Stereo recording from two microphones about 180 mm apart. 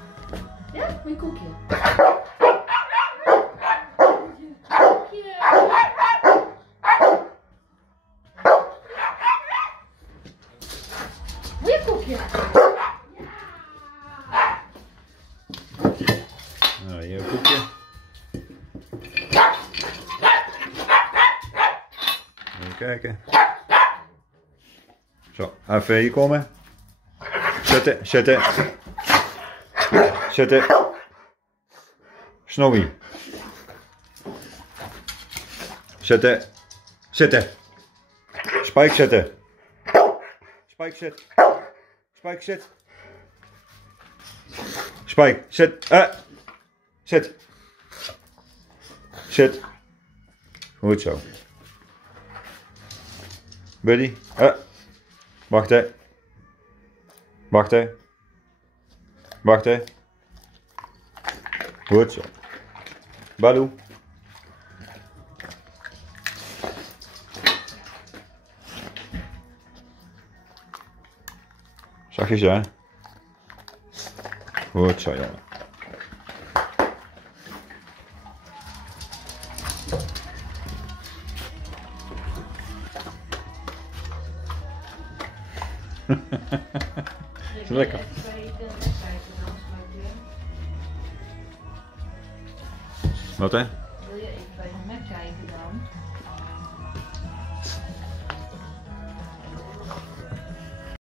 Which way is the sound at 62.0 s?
15° right (ahead or behind).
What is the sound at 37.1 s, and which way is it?
Speech, 25° right (ahead or behind).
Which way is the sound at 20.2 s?
35° left (ahead or behind).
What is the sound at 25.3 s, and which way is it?
Speech, 10° right (ahead or behind).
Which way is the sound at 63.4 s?
10° right (ahead or behind).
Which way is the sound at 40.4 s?
10° right (ahead or behind).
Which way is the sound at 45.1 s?
5° right (ahead or behind).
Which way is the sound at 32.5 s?
10° right (ahead or behind).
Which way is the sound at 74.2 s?
5° right (ahead or behind).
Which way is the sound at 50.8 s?
10° right (ahead or behind).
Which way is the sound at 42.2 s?
15° right (ahead or behind).